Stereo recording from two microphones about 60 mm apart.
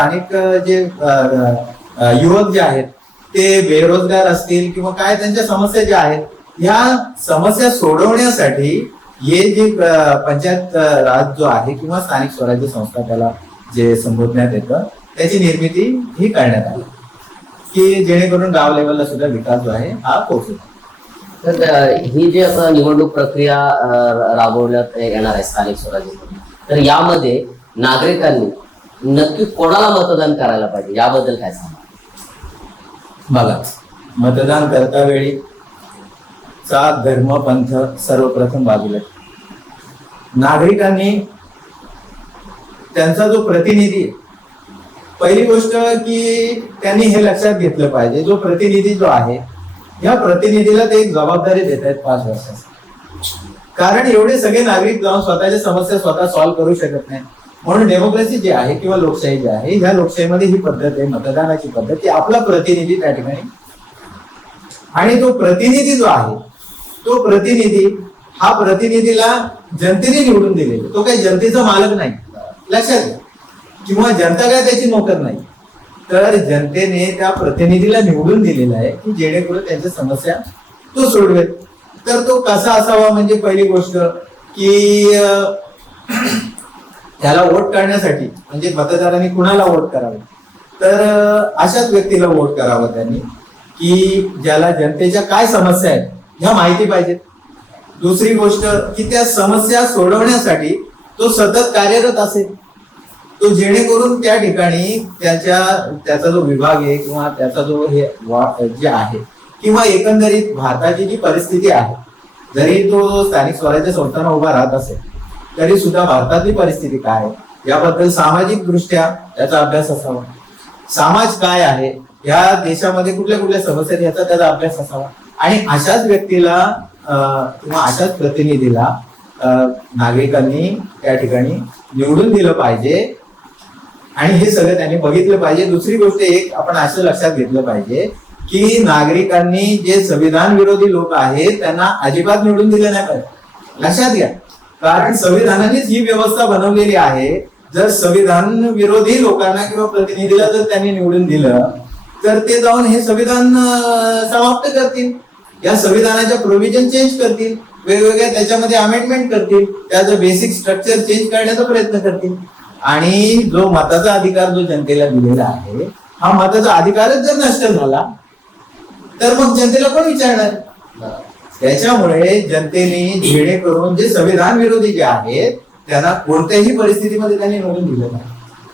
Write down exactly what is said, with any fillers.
अनेक जे युवक जे आहेत ते बेरोजगार असतील किंवा काय त्यांच्या समस्या ज्या आहेत, ह्या समस्या सोडवण्यासाठी हे जे पंचायत राज जो आहे किंवा स्थानिक स्वराज्य संस्था त्याला जे संबोधण्यात येतं, त्याची निर्मिती ही करण्यात आली की जेणेकरून गाव लेवलला सुद्धा विकास जो आहे हा पोहोचेल. तर ही जी आता निवडणूक प्रक्रिया राबवण्यात येणार आहे स्थानिक स्वराज्य, तर यामध्ये नागरिकांनी नक्की कोणाला मतदान करायला पाहिजे याबद्दल काय सांगा? बघा, मतदान करता वेळी जात धर्म पंथ सर्वप्रथम बाजूला, नागरिकांनी त्यांचा जो प्रतिनिधी, पहिली गोष्ट की त्यांनी हे लक्षात घेतलं पाहिजे, जो प्रतिनिधी जो आहे या प्रतिनिधीला ते एक जबाबदारी देत आहेत पाच वर्षाची. कारण एवढे सगळे नागरिक जाऊन स्वतःच्या समस्या स्वतः सॉल्व्ह करू शकत नाही. म्हणून डेमोक्रेसी जी आहे किंवा लोकशाही जी आहे, ह्या लोकशाहीमध्ये ही पद्धत आहे, मतदानाची पद्धत, की आपला प्रतिनिधी त्या ठिकाणी, आणि तो प्रतिनिधी जो आहे तो प्रतिनिधी हा प्रतिनिधीला जनतेने निवडून दिलेला, तो काही जनतेचा मालक नाही, लक्षात घ्या, किंवा जनता काय त्याची नोकर नाही. तर जनतेने त्या प्रतिनिधीला निवडून दिलेला आहे की जेणेकरून त्यांच्या समस्या तो सोडवेल. तर तो कसा असावा, म्हणजे पहिली गोष्ट की त्याला वोट करण्यासाठी, म्हणजे मतदारांनी कुणाला वोट करावे, तर अशाच व्यक्तीला वोट करावं त्यांनी की ज्याला जनतेच्या काय समस्या आहेत ह्या माहिती पाहिजेत. दुसरी गोष्ट की त्या समस्या सोडवण्यासाठी तो सतत कार्यरत असेल, तो जेणेकरून त्या ठिकाणी त्याच्या त्याचा जो विभाग आहे किंवा त्याचा जो हे जे आहे किंवा एकंदरीत भारताची जी परिस्थिती आहे, जरी तो स्थानिक स्वराज्य संस्थांना उभा राहत असेल तरी सुद्धा भारतातली परिस्थिती काय आहे याबद्दल सामाजिक दृष्ट्या त्याचा अभ्यास असावा. समाज काय आहे, या देशामध्ये कुठल्या कुठल्या समस्या याचा त्याचा अभ्यास असावा. आणि अशाच व्यक्तीला किंवा अशाच प्रतिनिधीला नागरिकांनी त्या ठिकाणी निवडून दिलं पाहिजे आणि हे सगळं त्यांनी बघितलं पाहिजे. दुसरी गोष्ट एक आपण असं लक्षात घेतलं पाहिजे की नागरिकांनी जे संविधान विरोधी लोक आहेत त्यांना अजिबात निवडून दिलं नाही पाहिजे, लक्षात घ्या. कारण संविधानानेच ही व्यवस्था बनवलेली आहे. जर संविधान विरोधी लोकांना किंवा प्रतिनिधीला जर त्यांनी निवडून दिलं तर ते जाऊन हे संविधान समाप्त करतील, या संविधानाच्या प्रोव्हिजन चेंज करतील, वेगवेगळ्या त्याच्यामध्ये अमेंडमेंट करतील, त्याचं बेसिक स्ट्रक्चर चेंज करण्याचा प्रयत्न करतील. आणि जो मताचा अधिकार जो जनतेला दिलेला आहे, हा मताचा अधिकारच जर नष्ट झाला तर मग जनतेला कोण विचारणार? त्याच्यामुळे जनतेने जेणेकरून जे संविधान विरोधी जे आहेत त्यांना कोणत्याही परिस्थितीमध्ये त्यांनी निवडून दिलं नाही.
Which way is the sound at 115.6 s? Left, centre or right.
Centre.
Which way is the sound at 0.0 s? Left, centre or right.
Centre.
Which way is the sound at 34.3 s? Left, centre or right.
Centre.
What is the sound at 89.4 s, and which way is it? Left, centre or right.
A man's voice, centre.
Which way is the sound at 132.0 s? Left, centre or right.
Centre.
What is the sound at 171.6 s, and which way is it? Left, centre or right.
Speech, centre.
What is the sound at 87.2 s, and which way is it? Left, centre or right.
A man's voice, centre.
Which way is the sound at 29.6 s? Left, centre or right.
Centre.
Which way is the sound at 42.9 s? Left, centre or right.
Centre.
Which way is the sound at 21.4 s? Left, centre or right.
Centre.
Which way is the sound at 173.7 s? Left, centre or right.
Centre.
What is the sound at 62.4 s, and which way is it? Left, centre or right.
A man's voice, centre.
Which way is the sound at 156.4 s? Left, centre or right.
Centre.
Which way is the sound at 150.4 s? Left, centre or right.
Centre.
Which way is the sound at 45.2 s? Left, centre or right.
Centre.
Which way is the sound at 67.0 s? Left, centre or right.
Centre.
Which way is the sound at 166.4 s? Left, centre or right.
Centre.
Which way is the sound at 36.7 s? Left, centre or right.
Centre.